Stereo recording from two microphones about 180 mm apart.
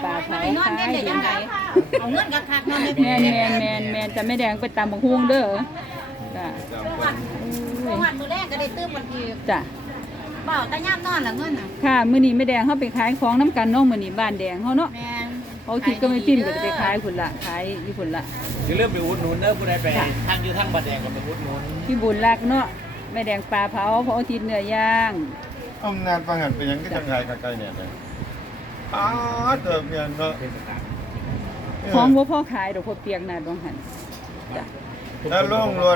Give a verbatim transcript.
ปลาขายนอนเล่นได้ยังไงเอาเงินกระคักนอนได้แมนแมนแมนแมนจะไม่แดงไปตามบังฮวงเด้อจ้ะวันมือแรกก็ได้ตื้มวันทีจ้ะเปล่าตาย่ามนอนหรือเงินอ่ะค่ะมื้อนี้ไม่แดงเขาไปขายของน้ำกันน้องมื้อนี้บ้านแดงเขาเนาะเขาคิดก็ไม่พิมพ์ก็จะไปขายผุนละขายอยู่ผุนละจะเริ่มไปอุดหนุนเนอะผู้ใดไปทางอยู่ทางบ้านแดงก็ไปอุดหนุนที่บุญรักเนาะแม่แดงปลาเผาเพราะอาทิตย์เนื้อย่างอำนาจประหารเป็นยังก็จะขายกับไก่เนี่ยเลยอ้าเติมเงินเนาะของว่าพ่อขายดอกพ่อเปียกน่ะดองหันจ้ะแล้วล่องรถ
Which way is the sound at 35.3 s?
10° left (ahead or behind).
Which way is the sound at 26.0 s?
20° left (ahead or behind).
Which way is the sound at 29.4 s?
15° left (ahead or behind).